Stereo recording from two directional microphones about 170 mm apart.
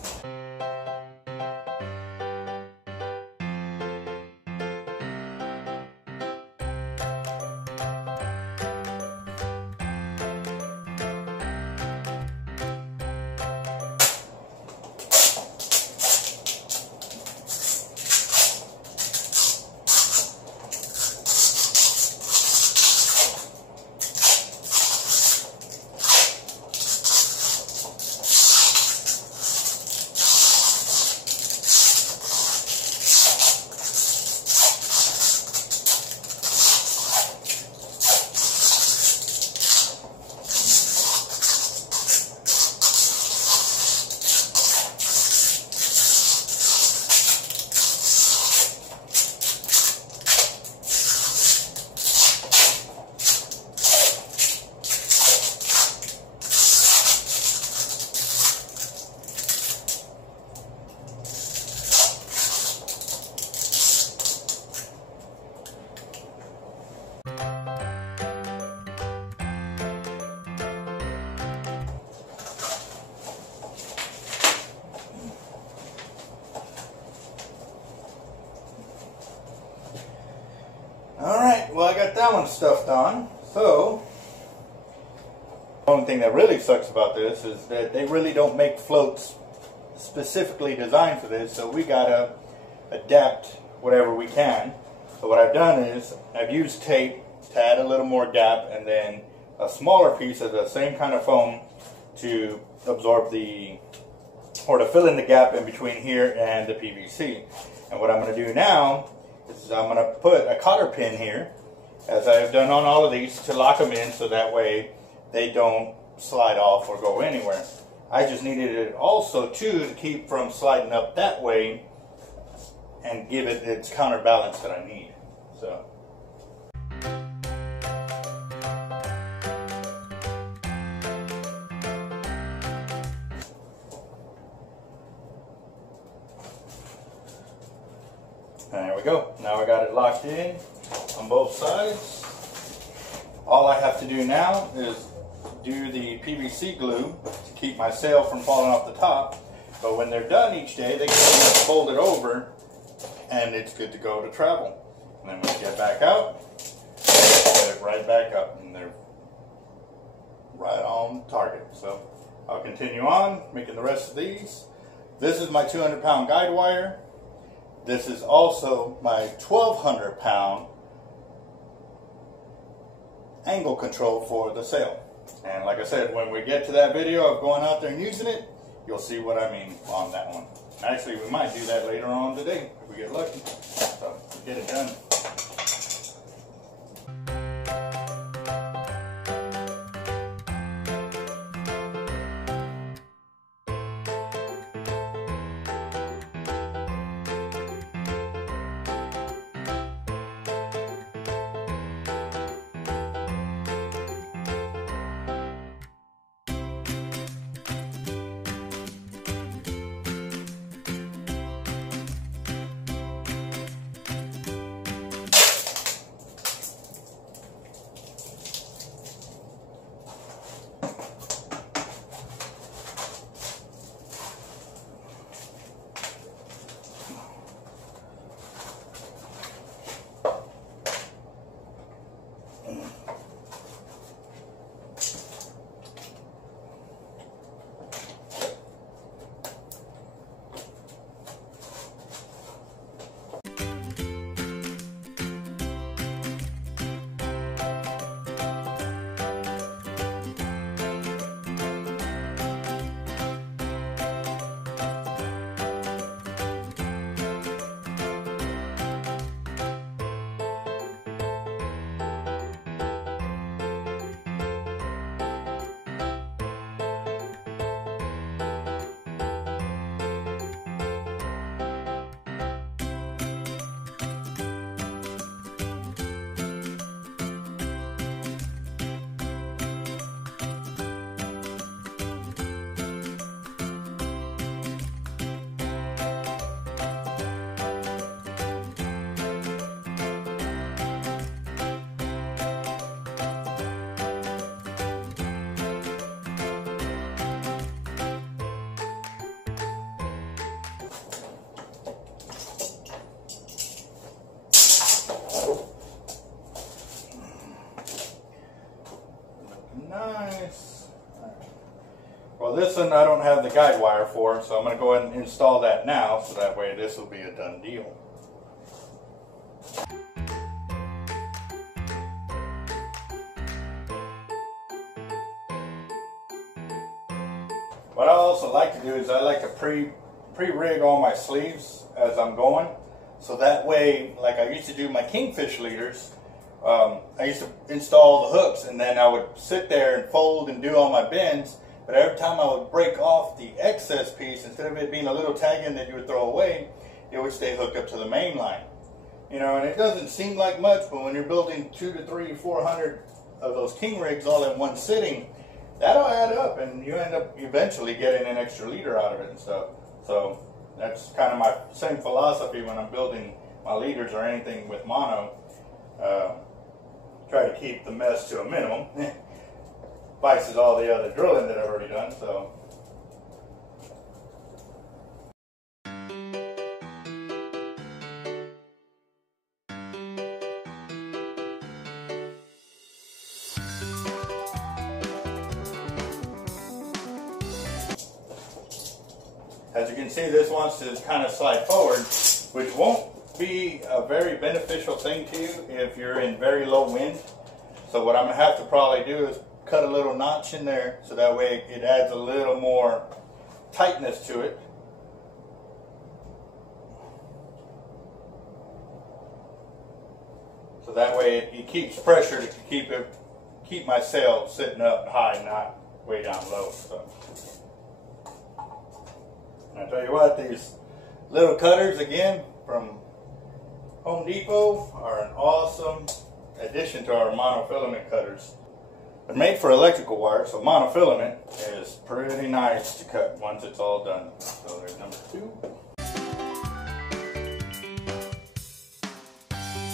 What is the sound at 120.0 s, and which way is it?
Speech, centre (ahead or behind).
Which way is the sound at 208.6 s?
Centre (ahead or behind).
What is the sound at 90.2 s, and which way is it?
A man's voice, 15° right (ahead or behind).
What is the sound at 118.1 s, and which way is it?
Speech, 10° right (ahead or behind).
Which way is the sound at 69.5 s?
Centre (ahead or behind).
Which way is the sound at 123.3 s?
15° right (ahead or behind).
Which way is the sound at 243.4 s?
Centre (ahead or behind).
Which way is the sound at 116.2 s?
15° right (ahead or behind).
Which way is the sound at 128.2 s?
Centre (ahead or behind).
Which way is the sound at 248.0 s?
Centre (ahead or behind).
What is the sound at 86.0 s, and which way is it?
A man's voice, 15° right (ahead or behind).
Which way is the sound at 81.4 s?
20° right (ahead or behind).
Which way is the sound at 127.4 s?
Centre (ahead or behind).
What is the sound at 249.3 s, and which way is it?
Music, centre (ahead or behind).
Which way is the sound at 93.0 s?
15° right (ahead or behind).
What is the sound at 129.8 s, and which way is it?
Music, centre (ahead or behind).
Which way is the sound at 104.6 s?
15° right (ahead or behind).